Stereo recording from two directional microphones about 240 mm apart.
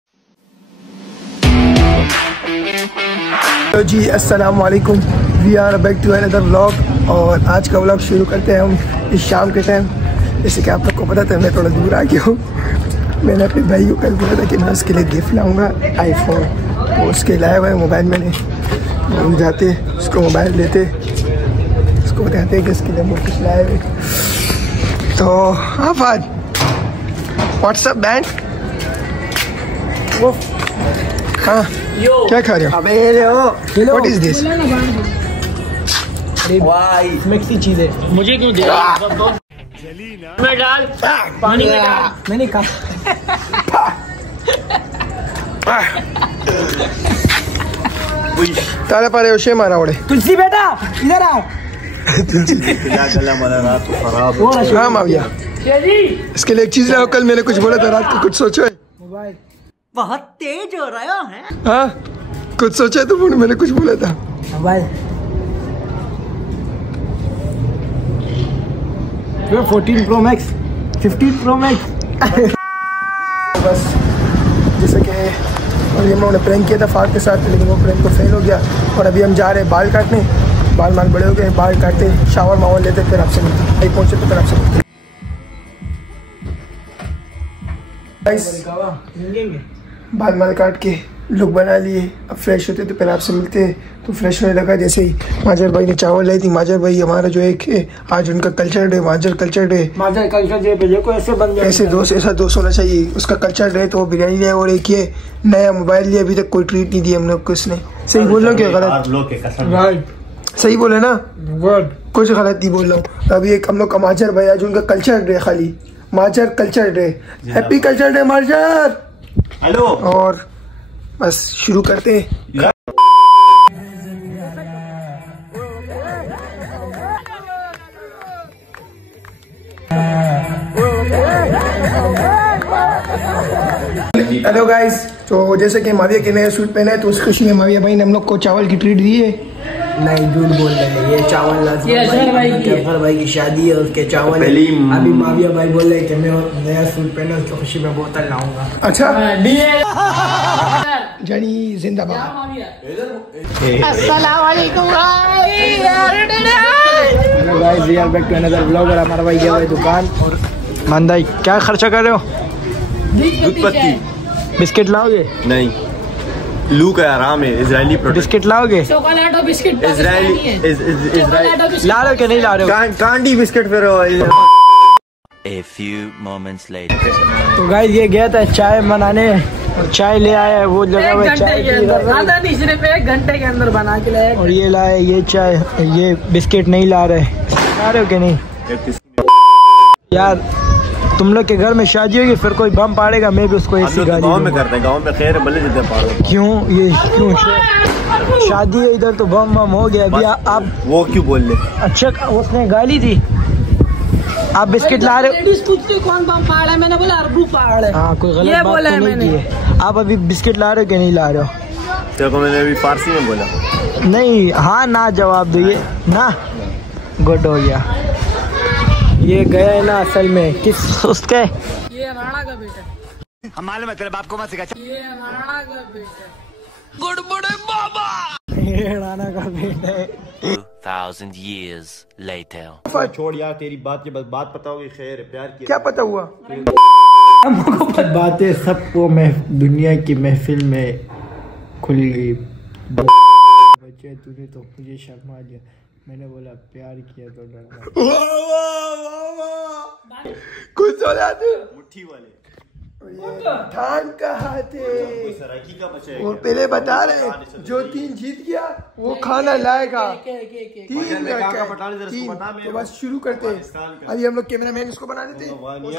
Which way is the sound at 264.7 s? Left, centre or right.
Centre.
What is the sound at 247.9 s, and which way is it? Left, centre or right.
Wail, centre.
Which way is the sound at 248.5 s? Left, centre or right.
Centre.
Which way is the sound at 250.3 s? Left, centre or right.
Centre.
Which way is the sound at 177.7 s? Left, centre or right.
Centre.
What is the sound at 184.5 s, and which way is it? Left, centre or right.
Speech, centre.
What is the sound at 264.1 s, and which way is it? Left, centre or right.
Speech, centre.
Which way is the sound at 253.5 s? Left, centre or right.
Centre.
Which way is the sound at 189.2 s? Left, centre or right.
Centre.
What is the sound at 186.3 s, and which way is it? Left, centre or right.
Speech, centre.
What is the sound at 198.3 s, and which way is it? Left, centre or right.
Speech, centre.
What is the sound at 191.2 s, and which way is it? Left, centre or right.
Speech, centre.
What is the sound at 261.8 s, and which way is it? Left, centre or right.
Speech, centre.